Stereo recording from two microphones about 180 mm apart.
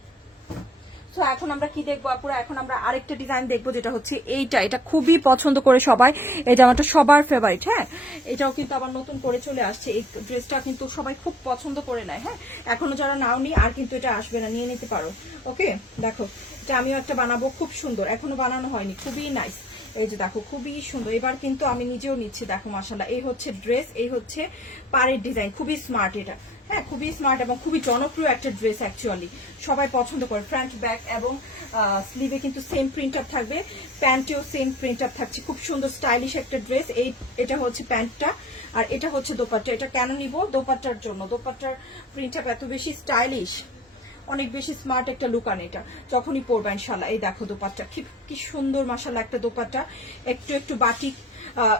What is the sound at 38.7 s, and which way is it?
A woman's voice, 35° left (ahead or behind).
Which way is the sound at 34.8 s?
35° left (ahead or behind).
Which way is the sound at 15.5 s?
40° left (ahead or behind).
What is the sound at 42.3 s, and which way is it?
A woman's voice, 25° left (ahead or behind).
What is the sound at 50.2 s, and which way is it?
A woman's voice, 35° left (ahead or behind).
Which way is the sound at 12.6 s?
20° left (ahead or behind).